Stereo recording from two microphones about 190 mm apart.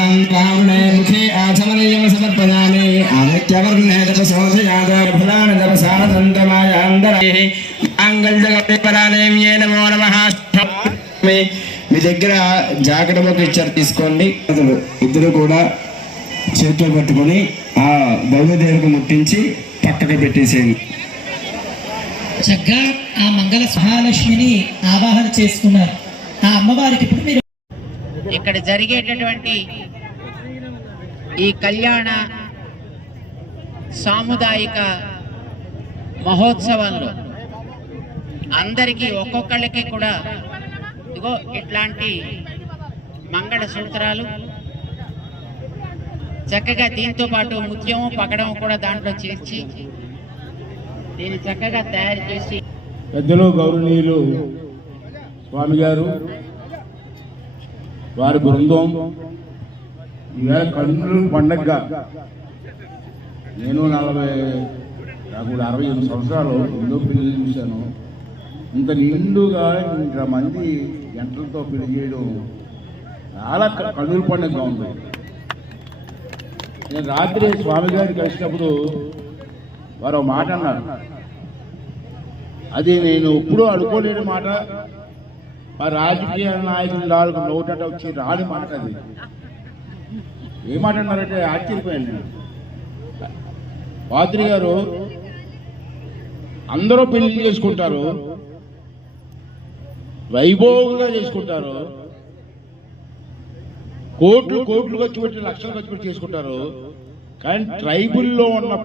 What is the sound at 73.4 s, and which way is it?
A man's voice, 20° right (ahead or behind).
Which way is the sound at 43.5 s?
40° right (ahead or behind).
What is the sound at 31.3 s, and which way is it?
A man's voice, 50° right (ahead or behind).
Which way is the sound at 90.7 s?
30° right (ahead or behind).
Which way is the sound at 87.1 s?
25° right (ahead or behind).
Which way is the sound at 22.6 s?
45° left (ahead or behind).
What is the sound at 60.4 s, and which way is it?
A man's voice, 15° right (ahead or behind).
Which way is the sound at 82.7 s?
20° right (ahead or behind).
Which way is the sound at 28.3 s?
45° right (ahead or behind).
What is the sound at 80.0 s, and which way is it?
A man's voice, 20° right (ahead or behind).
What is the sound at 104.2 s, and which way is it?
A man's voice, 30° right (ahead or behind).